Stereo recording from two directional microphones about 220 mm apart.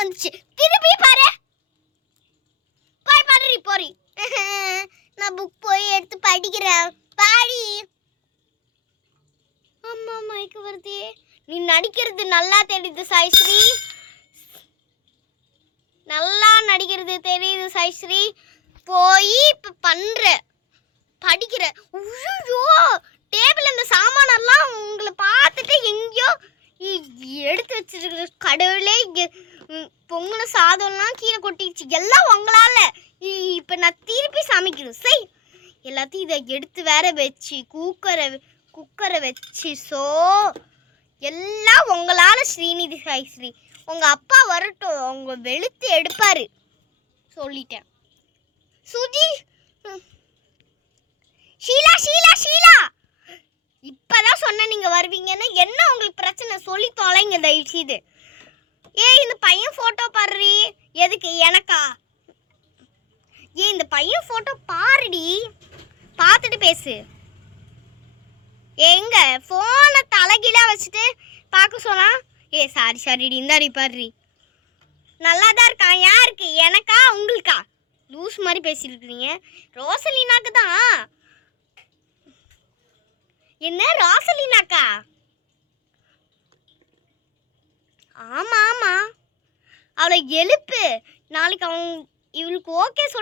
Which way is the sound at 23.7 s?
25° left (ahead or behind).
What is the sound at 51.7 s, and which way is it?
A child's voice, centre (ahead or behind).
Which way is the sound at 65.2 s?
20° left (ahead or behind).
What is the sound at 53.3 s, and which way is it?
A woman's voice, 20° left (ahead or behind).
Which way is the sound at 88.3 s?
5° right (ahead or behind).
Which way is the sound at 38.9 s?
10° right (ahead or behind).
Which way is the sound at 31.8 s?
25° left (ahead or behind).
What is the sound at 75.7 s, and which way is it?
A woman's voice, 25° left (ahead or behind).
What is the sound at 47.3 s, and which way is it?
A child's voice, centre (ahead or behind).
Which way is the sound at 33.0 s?
25° left (ahead or behind).